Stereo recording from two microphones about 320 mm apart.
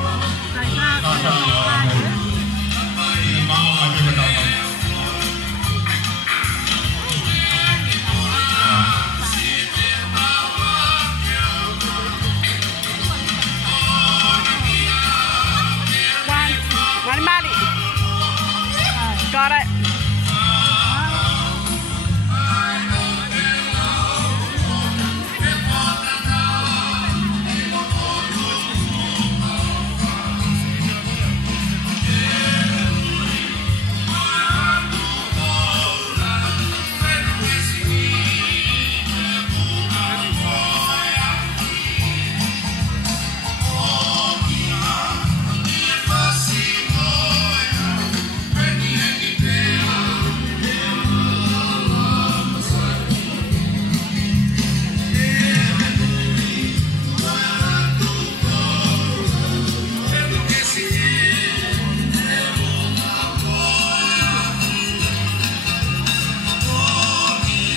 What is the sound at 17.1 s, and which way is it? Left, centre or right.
Music, centre.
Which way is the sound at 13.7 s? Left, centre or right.
Right.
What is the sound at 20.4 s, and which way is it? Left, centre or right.
Music, right.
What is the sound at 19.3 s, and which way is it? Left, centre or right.
Music, centre.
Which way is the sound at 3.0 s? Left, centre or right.
Right.